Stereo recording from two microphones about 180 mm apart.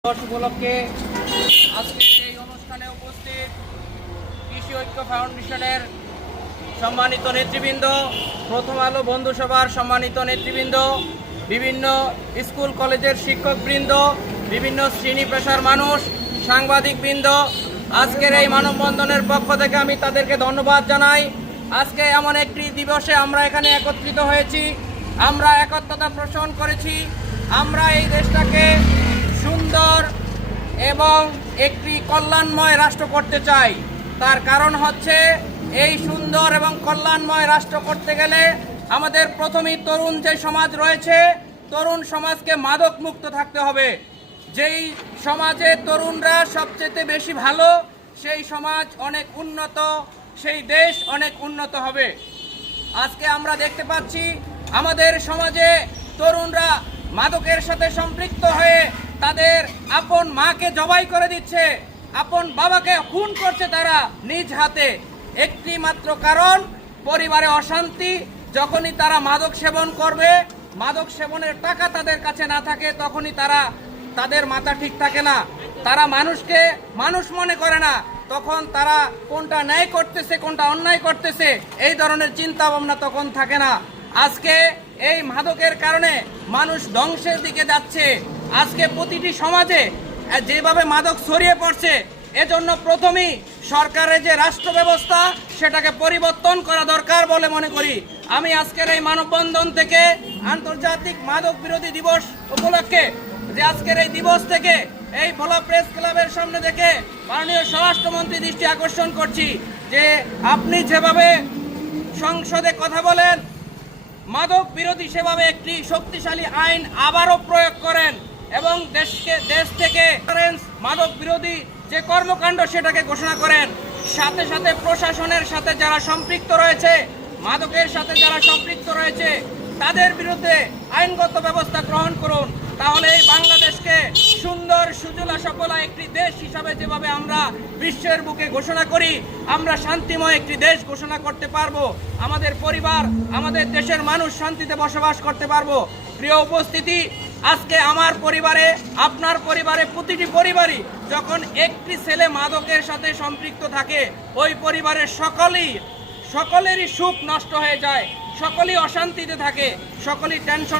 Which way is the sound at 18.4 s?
Centre (ahead or behind).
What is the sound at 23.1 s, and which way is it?
Speech, 10° right (ahead or behind).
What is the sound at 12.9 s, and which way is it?
Speech, 15° right (ahead or behind).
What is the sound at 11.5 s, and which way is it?
Speech, 5° right (ahead or behind).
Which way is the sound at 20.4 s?
15° right (ahead or behind).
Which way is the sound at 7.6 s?
10° right (ahead or behind).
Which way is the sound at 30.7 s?
10° right (ahead or behind).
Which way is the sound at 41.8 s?
15° right (ahead or behind).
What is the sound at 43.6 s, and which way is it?
Speech, 15° right (ahead or behind).